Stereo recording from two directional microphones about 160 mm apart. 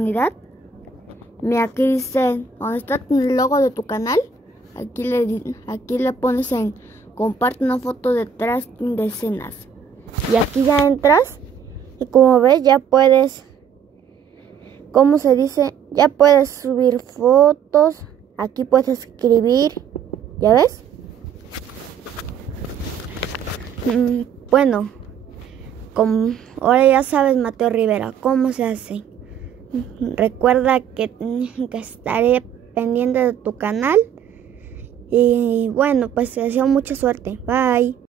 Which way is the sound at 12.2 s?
25° right (ahead or behind).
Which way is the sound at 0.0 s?
10° left (ahead or behind).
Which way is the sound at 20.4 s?
20° right (ahead or behind).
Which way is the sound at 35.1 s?
10° right (ahead or behind).